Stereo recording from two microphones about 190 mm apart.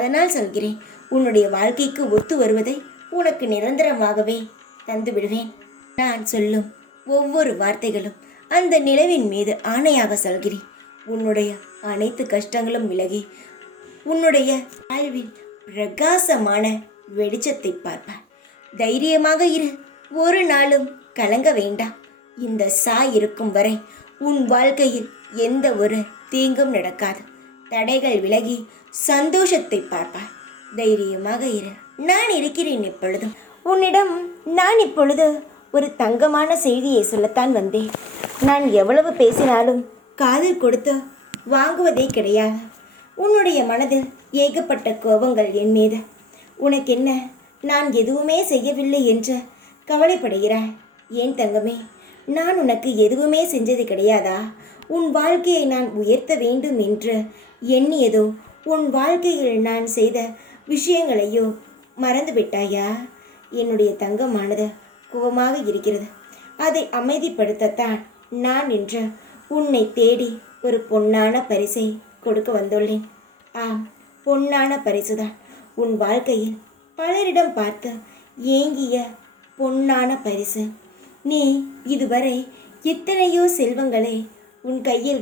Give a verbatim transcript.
அதனால் சொல்கிறேன், உன்னுடைய வாழ்க்கைக்கு ஒத்து வருவதை உனக்கு நிரந்தரமாகவே தந்து விடுவேன். நான் சொல்லும் ஒவ்வொரு வார்த்தைகளும் அந்த நிலவின் மீது ஆணையாக சொல்கிறேன். உன்னுடைய அனைத்து கஷ்டங்களும் விலகி உன்னுடைய வாழ்வில் பிரகாசமான வெளிச்சத்தை பார்ப்பார். தைரியமாக இரு, ஒரு நாளும் கலங்க வேண்டாம். இந்த சாய் இருக்கும் வரை உன் வாழ்க்கையில் எந்த ஒரு தீங்கும் நடக்காது. தடைகள் விலகி சந்தோஷத்தை பார்ப்பார். தைரியமாக இரு, நான் இருக்கிறேன். இப்பொழுதும் உன்னிடம் நான் இப்பொழுது ஒரு தங்கமான செய்தியை சொல்லத்தான் வந்தேன். நான் எவ்வளவு பேசினாலும் காதில் கொடுத்து வாங்குவதே கிடையாது. உன்னுடைய மனதில் ஏகப்பட்ட கோபங்கள் என் மீது. உனக்கென்ன, நான் எதுவுமே செய்யவில்லை என்று கவலைப்படுகிறாய். ஏன் தங்கமே, நான் உனக்கு எதுவுமே செஞ்சது கிடையாதா? உன் வாழ்க்கையை நான் உயர்த்த வேண்டும் என்று எண்ணியதோ, உன் வாழ்க்கையில் நான் செய்த விஷயங்களையோ மறந்து விட்டாயா? என்னுடைய தங்கமானது கோபமாக இருக்கிறது. அதை அமைதிப்படுத்தத்தான் நான் இன்று உன்னை தேடி ஒரு பொன்னான பரிசை கொடுக்க வந்துள்ளேன். ஆம், பொன்னான பரிசுதான். உன் வாழ்க்கையில் பலரிடம் பார்த்து ஏங்கிய பொன்னான பரிசு. நீ இதுவரை எத்தனையோ செல்வங்களை உன் கையில்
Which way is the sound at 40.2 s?
40° left (ahead or behind).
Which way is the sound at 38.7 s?
5° right (ahead or behind).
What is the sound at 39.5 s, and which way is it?
A woman's voice, 15° left (ahead or behind).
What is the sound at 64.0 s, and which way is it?
A woman's voice, 60° left (ahead or behind).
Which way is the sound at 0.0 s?
45° left (ahead or behind).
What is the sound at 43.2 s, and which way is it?
A woman's voice, 55° left (ahead or behind).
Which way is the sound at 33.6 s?
10° left (ahead or behind).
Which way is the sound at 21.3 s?
45° left (ahead or behind).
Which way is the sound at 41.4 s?
60° left (ahead or behind).